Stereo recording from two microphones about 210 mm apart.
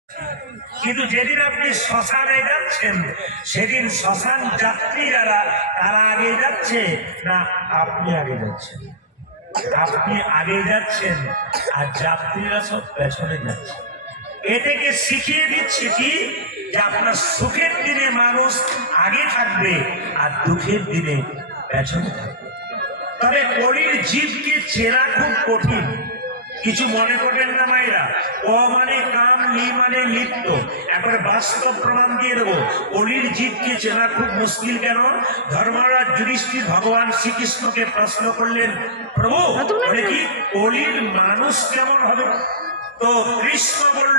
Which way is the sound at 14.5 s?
45° right (ahead or behind).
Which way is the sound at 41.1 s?
45° right (ahead or behind).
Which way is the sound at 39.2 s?
45° right (ahead or behind).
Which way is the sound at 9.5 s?
45° right (ahead or behind).